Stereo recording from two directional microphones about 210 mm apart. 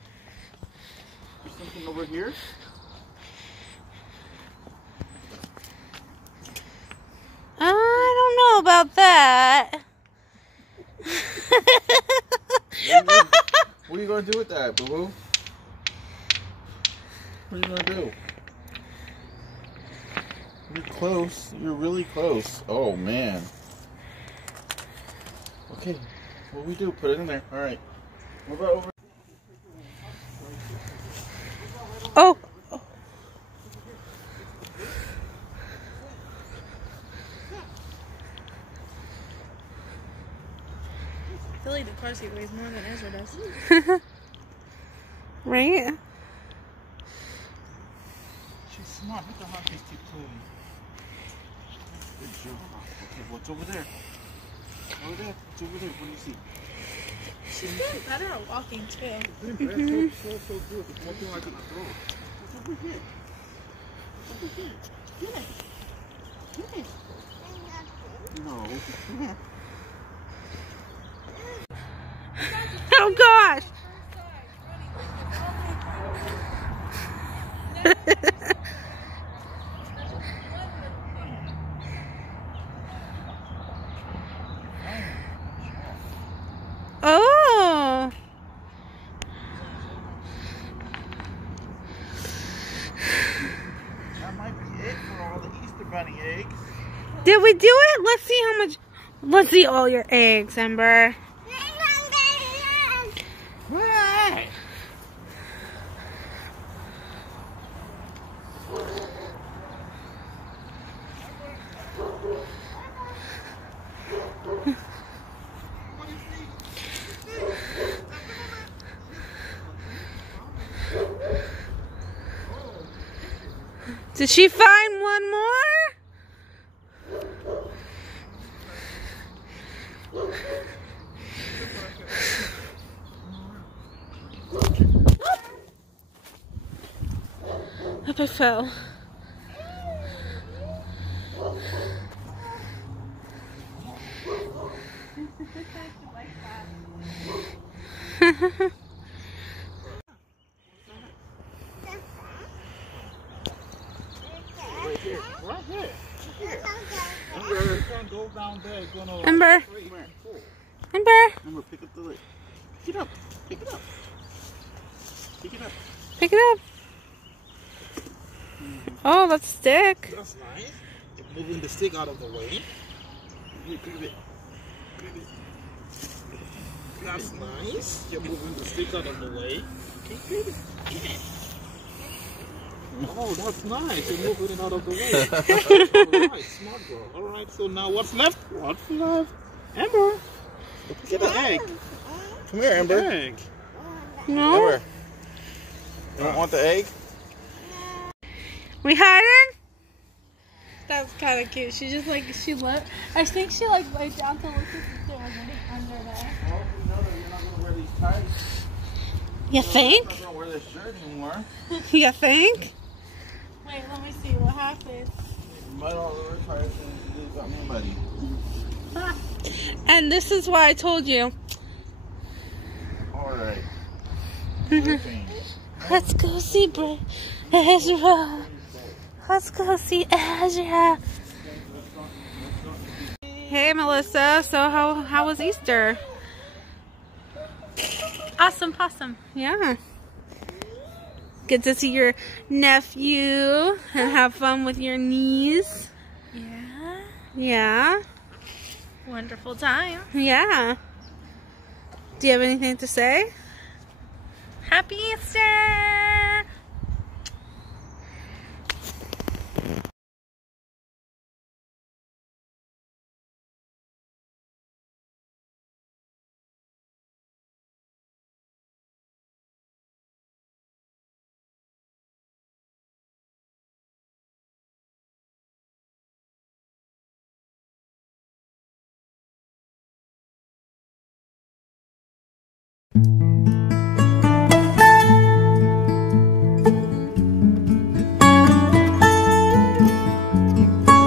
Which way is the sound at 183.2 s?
Centre (ahead or behind).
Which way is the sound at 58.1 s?
15° left (ahead or behind).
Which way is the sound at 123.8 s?
Centre (ahead or behind).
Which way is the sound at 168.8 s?
5° right (ahead or behind).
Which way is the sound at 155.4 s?
10° right (ahead or behind).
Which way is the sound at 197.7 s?
5° right (ahead or behind).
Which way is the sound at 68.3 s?
15° right (ahead or behind).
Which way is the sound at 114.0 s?
10° right (ahead or behind).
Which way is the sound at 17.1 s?
10° right (ahead or behind).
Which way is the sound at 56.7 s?
10° right (ahead or behind).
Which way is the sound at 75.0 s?
40° right (ahead or behind).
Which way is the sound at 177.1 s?
20° right (ahead or behind).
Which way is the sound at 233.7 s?
Centre (ahead or behind).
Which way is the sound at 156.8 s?
5° right (ahead or behind).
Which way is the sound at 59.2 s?
30° right (ahead or behind).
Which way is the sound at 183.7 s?
15° right (ahead or behind).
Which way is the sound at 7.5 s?
Centre (ahead or behind).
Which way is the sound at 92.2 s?
Centre (ahead or behind).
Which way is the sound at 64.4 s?
20° right (ahead or behind).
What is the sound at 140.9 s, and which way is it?
Dog, 25° left (ahead or behind).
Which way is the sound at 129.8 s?
5° right (ahead or behind).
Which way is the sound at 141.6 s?
20° left (ahead or behind).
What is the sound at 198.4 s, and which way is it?
Speech, 10° right (ahead or behind).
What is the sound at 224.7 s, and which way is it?
A woman's voice, 15° right (ahead or behind).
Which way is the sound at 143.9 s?
5° left (ahead or behind).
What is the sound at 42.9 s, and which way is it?
Speech, 5° right (ahead or behind).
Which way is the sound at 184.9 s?
30° left (ahead or behind).